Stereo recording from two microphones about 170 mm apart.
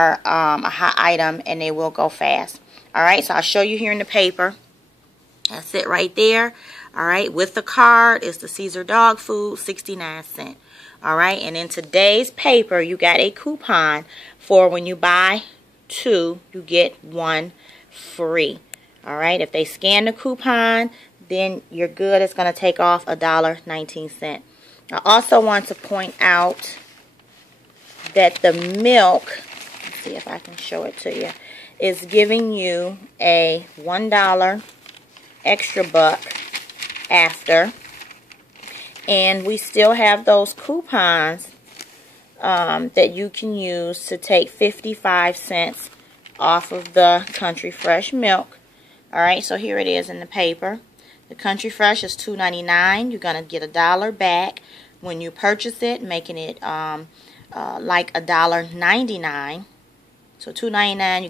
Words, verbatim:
um, a hot item, and they will go fast. All right, so I'll show you here in the paper. That's it right there. All right, with the card is the Caesar dog food, sixty-nine cents. All right, and in today's paper, you got a coupon for when you buy two, you get one free. All right, if they scan the coupon, then you're good. It's going to take off a dollar nineteen cents. I also want to point out that the milk, let's see if I can show it to you, is giving you a one dollar extra buck after. And we still have those coupons um, that you can use to take fifty-five cents off of the Country Fresh milk. Alright, so here it is in the paper. The Country Fresh is two ninety-nine. You're going to get a dollar back when you purchase it, making it um, uh, like a dollar ninety-nine. So two ninety-nine, you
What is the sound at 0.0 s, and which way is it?
Speech, centre (ahead or behind).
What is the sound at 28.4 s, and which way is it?
Speech, 5° left (ahead or behind).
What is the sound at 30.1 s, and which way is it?
Speech, 10° left (ahead or behind).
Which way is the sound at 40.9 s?
15° left (ahead or behind).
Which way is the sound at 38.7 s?
15° left (ahead or behind).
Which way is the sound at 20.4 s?
Centre (ahead or behind).